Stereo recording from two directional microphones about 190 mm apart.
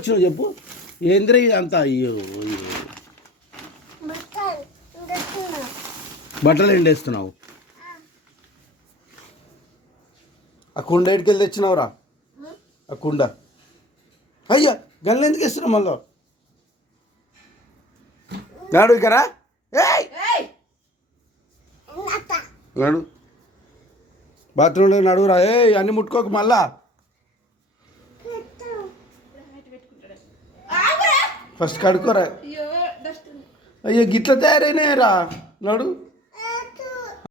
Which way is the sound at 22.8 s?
15° left (ahead or behind).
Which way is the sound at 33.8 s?
25° left (ahead or behind).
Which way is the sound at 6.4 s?
60° left (ahead or behind).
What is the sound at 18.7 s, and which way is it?
Speech, 15° left (ahead or behind).